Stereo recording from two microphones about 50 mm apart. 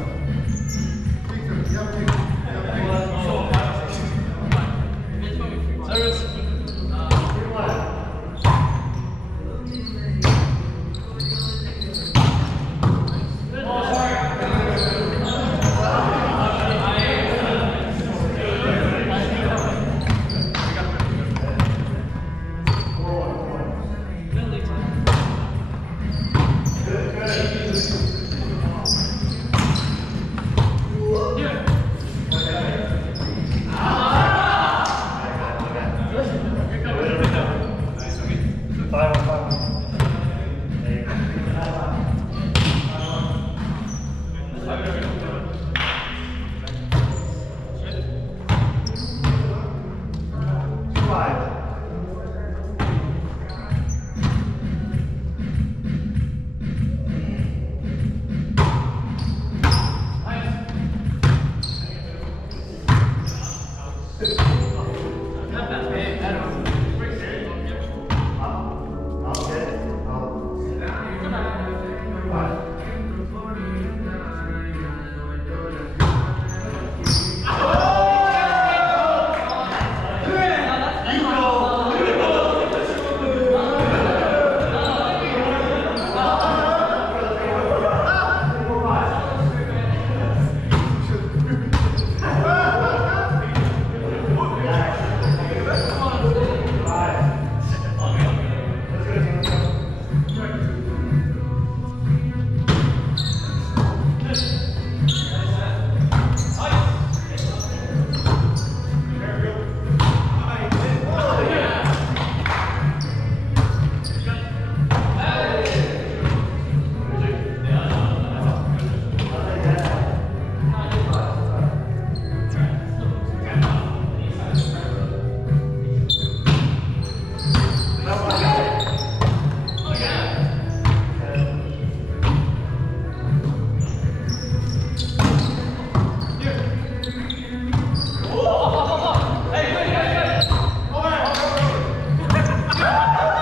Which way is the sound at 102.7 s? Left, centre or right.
Right.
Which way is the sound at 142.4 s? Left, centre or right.
Centre.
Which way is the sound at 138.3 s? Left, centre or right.
Centre.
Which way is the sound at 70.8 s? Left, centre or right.
Right.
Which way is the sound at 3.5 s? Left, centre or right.
Centre.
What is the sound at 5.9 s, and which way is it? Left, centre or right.
Basketball bounce, centre.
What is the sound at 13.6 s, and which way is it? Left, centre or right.
Basketball bounce, centre.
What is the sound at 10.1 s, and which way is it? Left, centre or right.
Basketball bounce, centre.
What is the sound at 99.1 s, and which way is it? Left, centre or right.
Basketball bounce, centre.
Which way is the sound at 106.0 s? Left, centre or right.
Centre.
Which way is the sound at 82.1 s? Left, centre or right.
Centre.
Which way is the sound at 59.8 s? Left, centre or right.
Right.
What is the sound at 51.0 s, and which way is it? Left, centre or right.
Music, centre.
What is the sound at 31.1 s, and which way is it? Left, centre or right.
Basketball bounce, centre.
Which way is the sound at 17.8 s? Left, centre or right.
Centre.